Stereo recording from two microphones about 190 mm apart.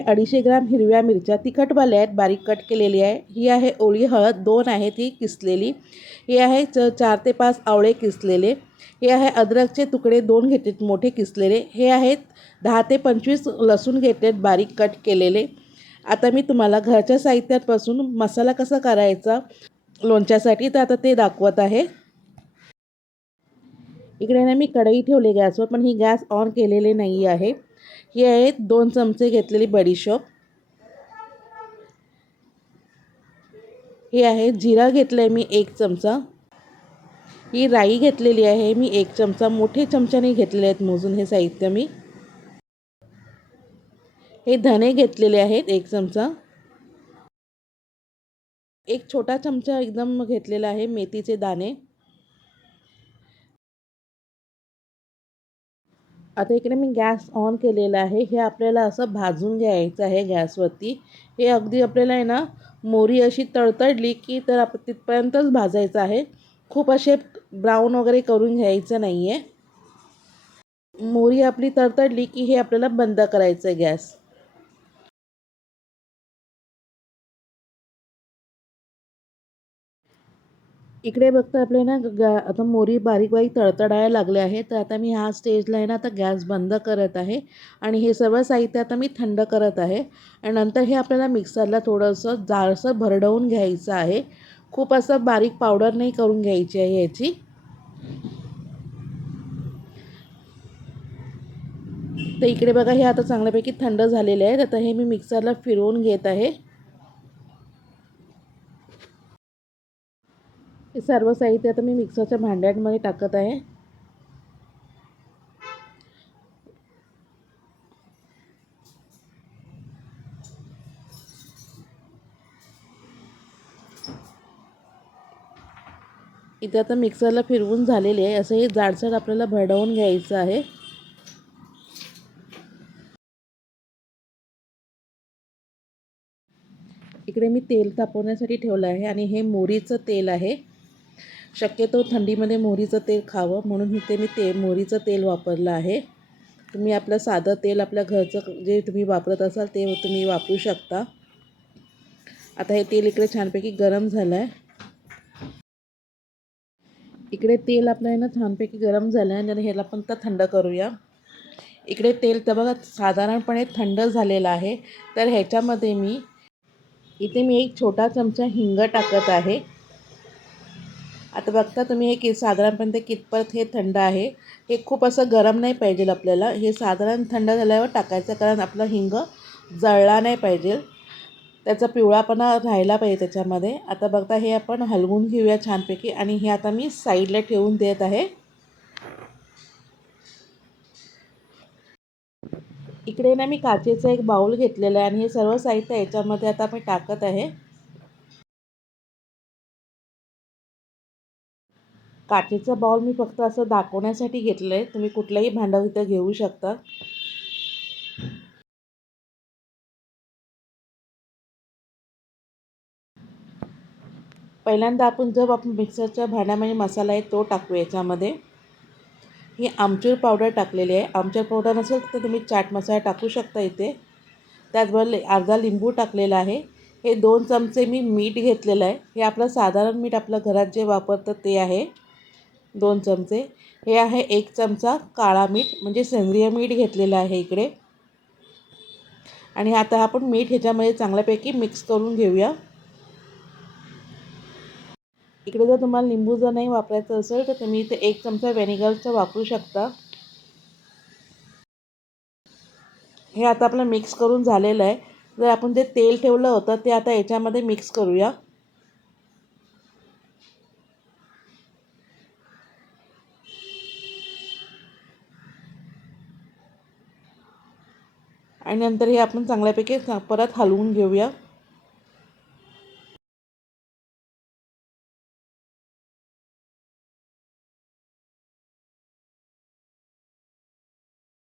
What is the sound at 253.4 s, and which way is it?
A woman's voice, 15° left (ahead or behind).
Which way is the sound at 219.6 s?
10° left (ahead or behind).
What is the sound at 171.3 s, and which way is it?
A woman's voice, 15° left (ahead or behind).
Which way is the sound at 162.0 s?
5° left (ahead or behind).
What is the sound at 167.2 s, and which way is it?
A woman's voice, 10° left (ahead or behind).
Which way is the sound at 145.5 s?
10° left (ahead or behind).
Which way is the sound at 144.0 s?
5° left (ahead or behind).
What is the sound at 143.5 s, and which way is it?
Speech, 20° left (ahead or behind).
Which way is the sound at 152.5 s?
15° left (ahead or behind).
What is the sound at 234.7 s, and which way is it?
A woman's voice, 15° left (ahead or behind).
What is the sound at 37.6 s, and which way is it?
Speech, centre (ahead or behind).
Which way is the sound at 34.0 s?
5° left (ahead or behind).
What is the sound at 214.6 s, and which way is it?
Speech, 10° left (ahead or behind).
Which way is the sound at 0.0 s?
5° left (ahead or behind).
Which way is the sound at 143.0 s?
10° left (ahead or behind).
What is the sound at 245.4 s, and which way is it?
A woman's voice, 15° left (ahead or behind).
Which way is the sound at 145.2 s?
30° left (ahead or behind).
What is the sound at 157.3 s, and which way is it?
Speech, 10° left (ahead or behind).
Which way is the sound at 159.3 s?
5° left (ahead or behind).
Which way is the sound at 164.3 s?
5° left (ahead or behind).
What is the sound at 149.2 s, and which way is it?
Speech, 20° left (ahead or behind).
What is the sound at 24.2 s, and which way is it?
Speech, centre (ahead or behind).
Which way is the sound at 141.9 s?
15° left (ahead or behind).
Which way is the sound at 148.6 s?
5° left (ahead or behind).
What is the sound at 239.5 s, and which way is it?
A woman's voice, 10° left (ahead or behind).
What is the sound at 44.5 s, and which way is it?
Speech, centre (ahead or behind).